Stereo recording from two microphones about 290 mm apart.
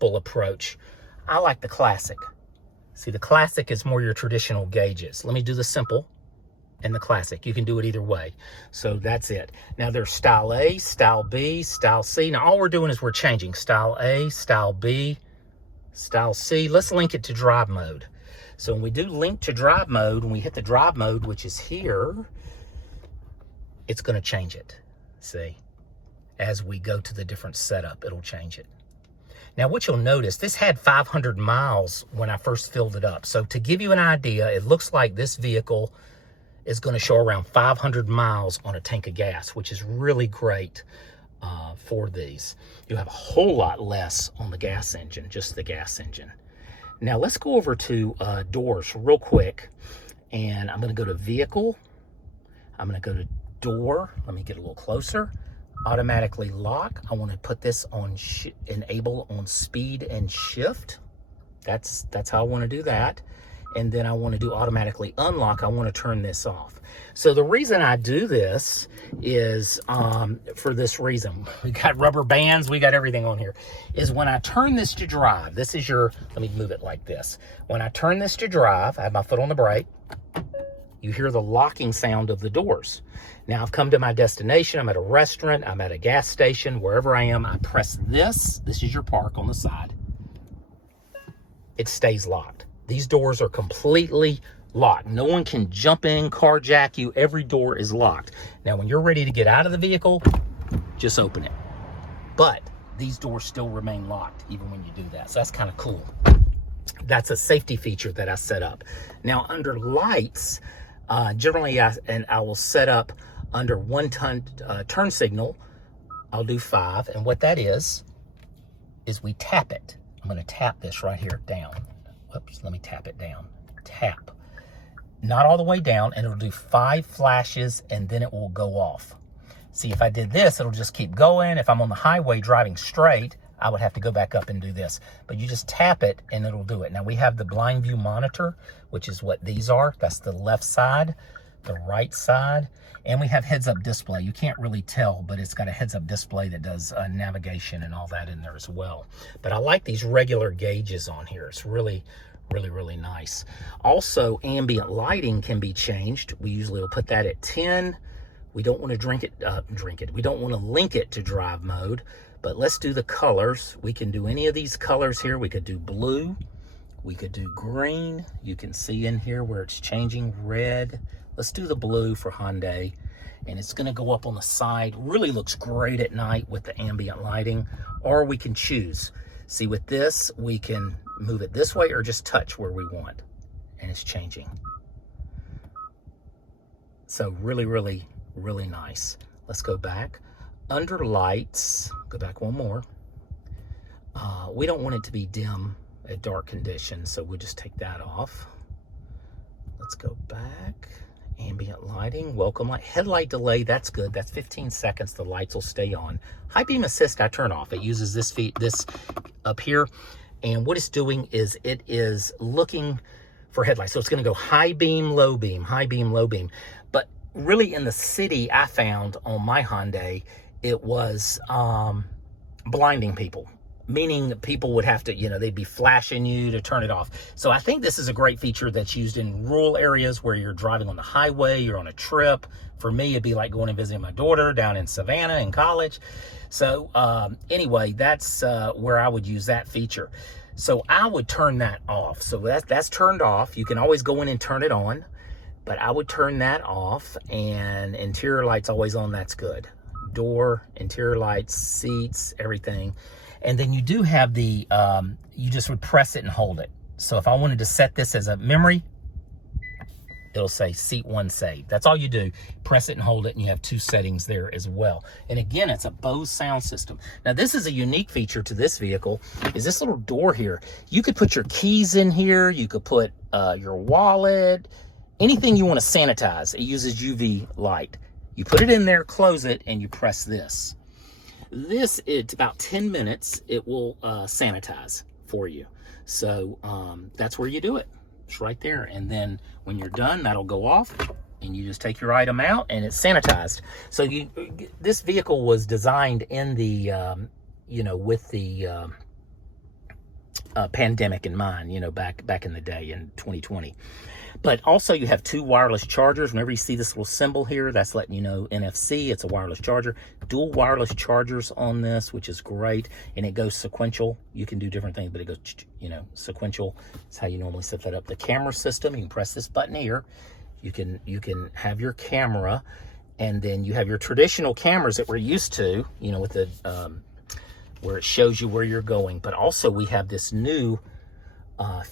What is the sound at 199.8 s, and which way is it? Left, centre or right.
Speech, centre.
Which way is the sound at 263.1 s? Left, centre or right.
Left.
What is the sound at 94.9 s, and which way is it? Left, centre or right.
Speech, centre.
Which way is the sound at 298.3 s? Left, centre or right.
Centre.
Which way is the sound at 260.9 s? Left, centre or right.
Centre.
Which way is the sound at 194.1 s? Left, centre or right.
Centre.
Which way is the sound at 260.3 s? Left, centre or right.
Centre.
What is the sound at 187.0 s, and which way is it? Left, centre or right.
Speech, centre.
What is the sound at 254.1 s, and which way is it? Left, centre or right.
Speech, left.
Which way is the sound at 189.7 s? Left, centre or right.
Centre.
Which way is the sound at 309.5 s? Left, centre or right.
Centre.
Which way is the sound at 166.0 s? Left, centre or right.
Centre.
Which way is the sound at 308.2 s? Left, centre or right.
Centre.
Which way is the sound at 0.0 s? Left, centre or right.
Centre.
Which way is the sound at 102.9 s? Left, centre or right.
Centre.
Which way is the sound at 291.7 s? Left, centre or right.
Centre.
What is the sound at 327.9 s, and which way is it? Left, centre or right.
Speech, centre.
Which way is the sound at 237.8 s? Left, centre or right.
Centre.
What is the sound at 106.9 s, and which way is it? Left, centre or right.
Speech, centre.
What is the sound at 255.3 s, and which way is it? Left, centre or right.
Speech, centre.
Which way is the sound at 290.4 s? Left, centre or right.
Left.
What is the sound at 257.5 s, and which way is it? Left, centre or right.
Speech, centre.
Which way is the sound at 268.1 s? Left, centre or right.
Centre.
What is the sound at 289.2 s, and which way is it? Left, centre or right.
Speech, centre.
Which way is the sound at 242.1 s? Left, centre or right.
Centre.